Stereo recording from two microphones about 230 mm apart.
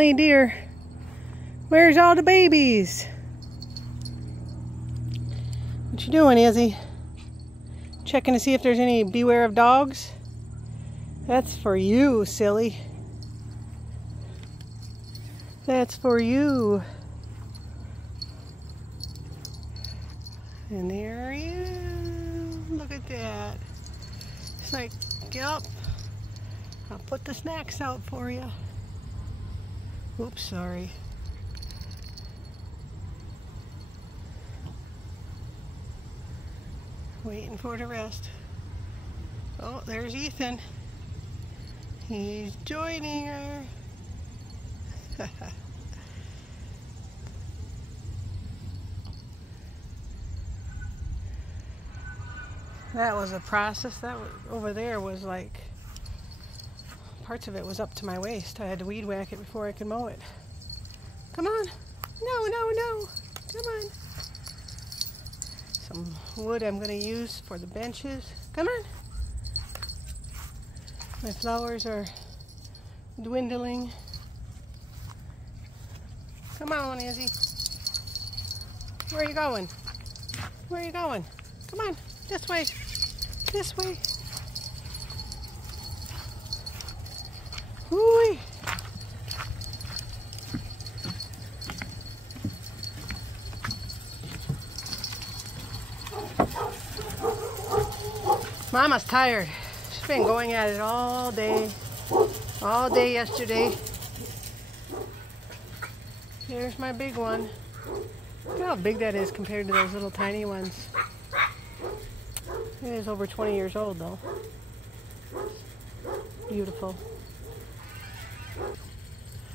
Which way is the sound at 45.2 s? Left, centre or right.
Centre.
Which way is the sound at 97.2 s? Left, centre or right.
Centre.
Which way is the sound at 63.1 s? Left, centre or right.
Centre.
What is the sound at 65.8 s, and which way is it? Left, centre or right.
Speech, centre.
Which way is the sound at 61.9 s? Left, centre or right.
Centre.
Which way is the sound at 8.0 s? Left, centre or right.
Centre.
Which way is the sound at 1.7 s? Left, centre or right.
Centre.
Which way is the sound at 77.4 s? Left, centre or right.
Right.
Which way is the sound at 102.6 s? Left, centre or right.
Centre.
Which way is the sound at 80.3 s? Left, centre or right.
Centre.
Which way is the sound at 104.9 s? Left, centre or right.
Right.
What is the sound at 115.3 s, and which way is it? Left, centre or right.
Dog, right.